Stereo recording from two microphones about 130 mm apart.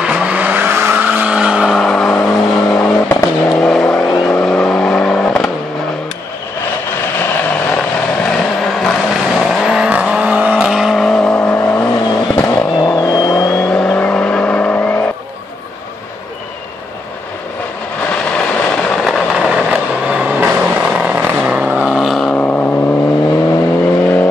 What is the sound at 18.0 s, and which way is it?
Vehicle, 5° left (ahead or behind).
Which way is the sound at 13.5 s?
5° left (ahead or behind).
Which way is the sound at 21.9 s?
Centre (ahead or behind).